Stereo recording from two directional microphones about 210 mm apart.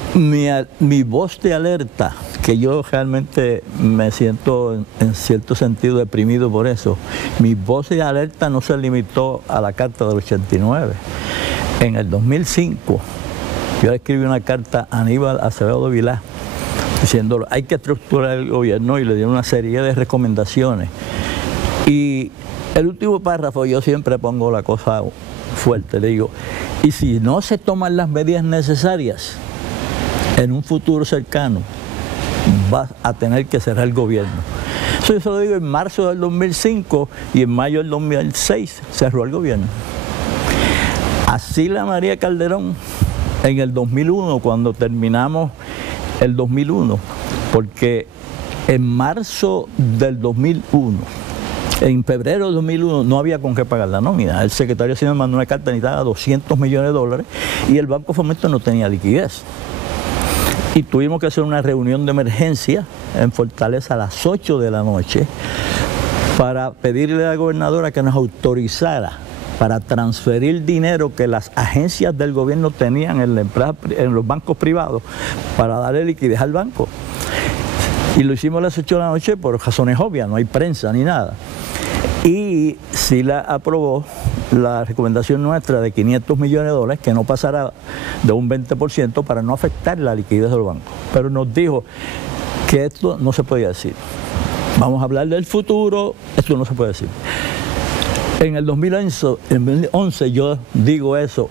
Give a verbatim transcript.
Mi, mi voz de alerta, que yo realmente me siento en, en cierto sentido deprimido por eso, mi voz de alerta no se limitó a la carta del ochenta y nueve. En el dos mil cinco yo escribí una carta a Aníbal Acevedo Vilá diciendo hay que estructurar el gobierno y le di una serie de recomendaciones. Y el último párrafo yo siempre pongo la cosa fuerte, le digo, y si no se toman las medidas necesarias, en un futuro cercano vas a tener que cerrar el gobierno. Eso yo se lo digo en marzo del dos mil cinco y en mayo del dos mil seis cerró el gobierno. Así la María Calderón en el dos mil uno, cuando terminamos el dos mil uno, porque en marzo del dos mil uno, en febrero del dos mil uno no había con qué pagar la nómina. El secretario de Hacienda mandó una carta, necesitaba doscientos millones de dólares y el Banco Fomento no tenía liquidez. Y tuvimos que hacer una reunión de emergencia en Fortaleza a las ocho de la noche para pedirle a la gobernadora que nos autorizara para transferir dinero que las agencias del gobierno tenían en, la empresa, en los bancos privados para darle liquidez al banco. Y lo hicimos a las ocho de la noche por razones obvias, no hay prensa ni nada. Y sí la aprobó la recomendación nuestra de quinientos millones de dólares, que no pasara de un veinte por ciento para no afectar la liquidez del banco. Pero nos dijo que esto no se podía decir. Vamos a hablar del futuro, esto no se puede decir. En el dos mil once yo digo eso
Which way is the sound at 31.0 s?
5° right (ahead or behind).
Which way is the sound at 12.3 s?
5° right (ahead or behind).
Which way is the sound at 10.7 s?
10° right (ahead or behind).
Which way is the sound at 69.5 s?
20° right (ahead or behind).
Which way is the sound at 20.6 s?
10° right (ahead or behind).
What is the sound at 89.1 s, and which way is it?
Speech, 20° right (ahead or behind).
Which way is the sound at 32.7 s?
15° right (ahead or behind).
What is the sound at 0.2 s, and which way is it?
Speech, 5° right (ahead or behind).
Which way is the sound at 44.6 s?
10° right (ahead or behind).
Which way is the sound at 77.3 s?
10° right (ahead or behind).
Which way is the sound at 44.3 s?
35° right (ahead or behind).